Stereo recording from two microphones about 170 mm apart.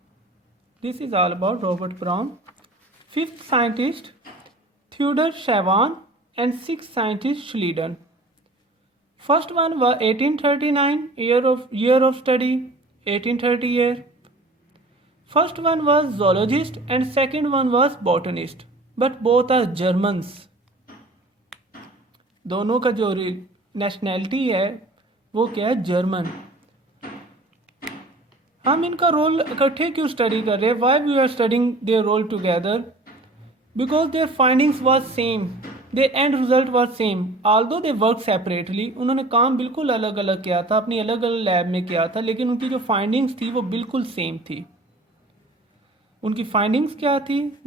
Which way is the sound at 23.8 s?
30° right (ahead or behind).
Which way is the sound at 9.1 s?
30° right (ahead or behind).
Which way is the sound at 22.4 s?
25° right (ahead or behind).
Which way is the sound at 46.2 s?
30° right (ahead or behind).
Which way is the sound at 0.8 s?
35° right (ahead or behind).